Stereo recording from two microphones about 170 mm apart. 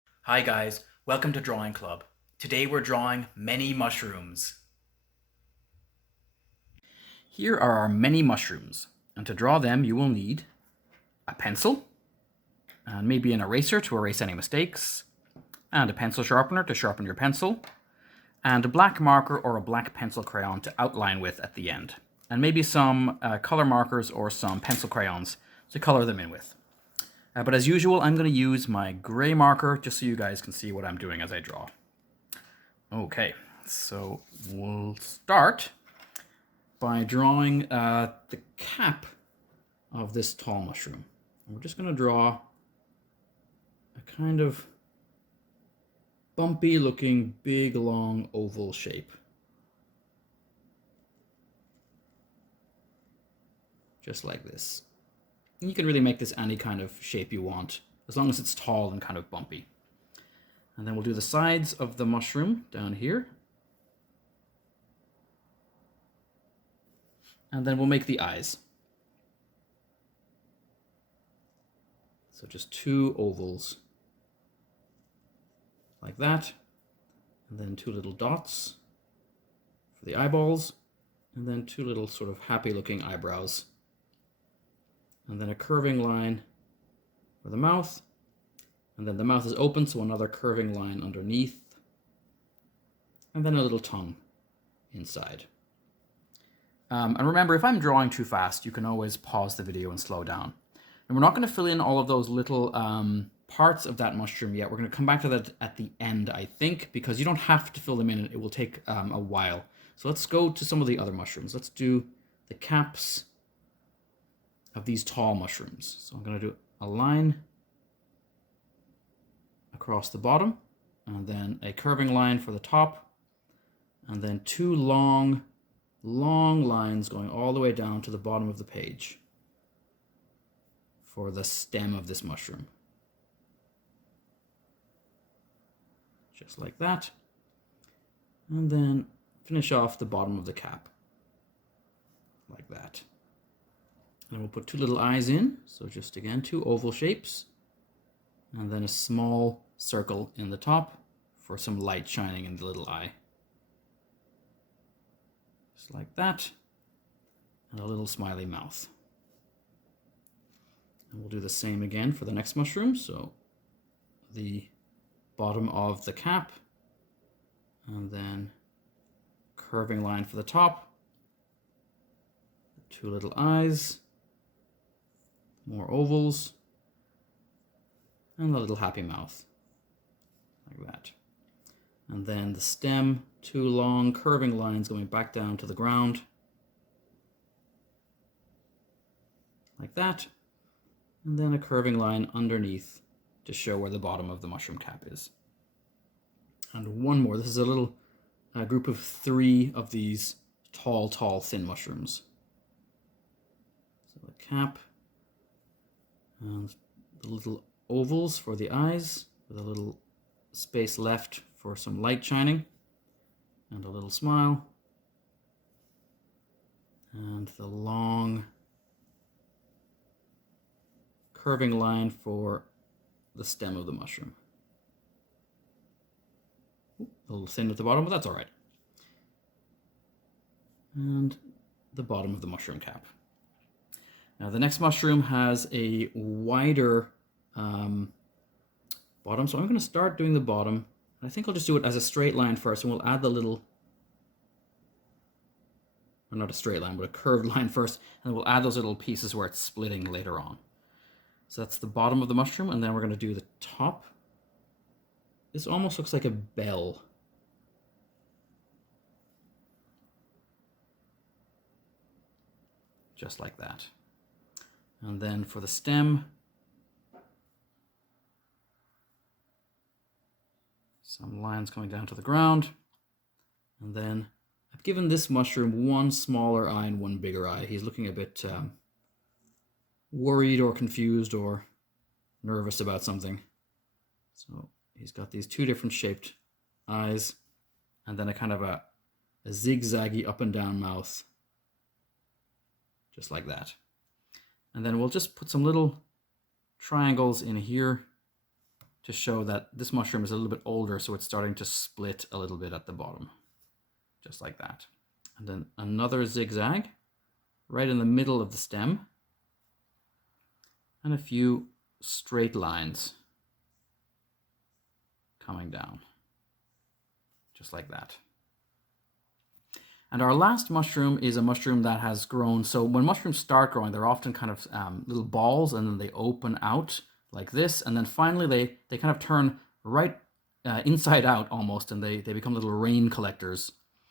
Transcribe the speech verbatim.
Hi guys, welcome to Drawing Club. Today we're drawing many mushrooms. Here are our many mushrooms, and to draw them you will need a pencil, and maybe an eraser to erase any mistakes, and a pencil sharpener to sharpen your pencil, and a black marker or a black pencil crayon to outline with at the end, and maybe some uh, color markers or some pencil crayons to color them in with. Uh, but as usual, I'm going to use my gray marker just so you guys can see what I'm doing as I draw. Okay, so we'll start by drawing uh, the cap of this tall mushroom. And we're just going to draw a kind of bumpy looking big long oval shape. Just like this. You can really make this any kind of shape you want, as long as it's tall and kind of bumpy. And then we'll do the sides of the mushroom down here. And then we'll make the eyes. So just two ovals like that. And then two little dots for the eyeballs. And then two little sort of happy looking eyebrows. And then a curving line for the mouth. And then the mouth is open, so another curving line underneath. And then a little tongue inside. Um, and remember, if I'm drawing too fast, you can always pause the video and slow down. And we're not going to fill in all of those little um, parts of that mushroom yet. We're going to come back to that at the end, I think, because you don't have to fill them in. It will take um, a while. So let's go to some of the other mushrooms. Let's do the caps of these tall mushrooms. So I'm going to do a line across the bottom, and then a curving line for the top, and then two long, long lines going all the way down to the bottom of the page for the stem of this mushroom. Just like that. And then finish off the bottom of the cap. Like that. And we'll put two little eyes in, so just again two oval shapes, and then a small circle in the top for some light shining in the little eye. Just like that, and a little smiley mouth. And we'll do the same again for the next mushroom, so the bottom of the cap, and then curving line for the top, Two little eyes, more ovals, and the little happy mouth, like that. And then the stem, two long curving lines going back down to the ground, like that. And then a curving line underneath to show where the bottom of the mushroom cap is. And one more. This is a little uh, group of three of these tall, tall, thin mushrooms. So the cap, and the little ovals for the eyes, with a little space left for some light shining, and a little smile, and the long curving line for the stem of the mushroom. Ooh, a little thin at the bottom, but that's all right. And the bottom of the mushroom cap. Now the next mushroom has a wider um, bottom, so I'm going to start doing the bottom. I think I'll just do it as a straight line first, and we'll add the little, or not a straight line, but a curved line first, and we'll add those little pieces where it's splitting later on. So that's the bottom of the mushroom, and then we're going to do the top. This almost looks like a bell. Just like that. And then for the stem, some lines coming down to the ground. And then I've given this mushroom one smaller eye and one bigger eye. He's looking a bit um, worried or confused or nervous about something. So he's got these two different shaped eyes, and then a kind of a, a zigzaggy up and down mouth, just like that. And then we'll just put some little triangles in here to show that this mushroom is a little bit older, so it's starting to split a little bit at the bottom, just like that. And then another zigzag right in the middle of the stem, and a few straight lines coming down, just like that. And our last mushroom is a mushroom that has grown. So when mushrooms start growing, they're often kind of um, little balls, and then they open out like this. And then finally they, they kind of turn right uh, inside out almost, and they, they become little rain collectors.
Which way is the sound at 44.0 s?
40° left (ahead or behind).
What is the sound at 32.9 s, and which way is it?
Speech, 15° left (ahead or behind).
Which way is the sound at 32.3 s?
10° left (ahead or behind).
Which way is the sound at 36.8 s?
25° left (ahead or behind).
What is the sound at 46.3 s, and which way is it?
Speech, 45° left (ahead or behind).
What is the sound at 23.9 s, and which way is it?
Speech, 5° left (ahead or behind).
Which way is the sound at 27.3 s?
15° left (ahead or behind).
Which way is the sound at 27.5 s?
Centre (ahead or behind).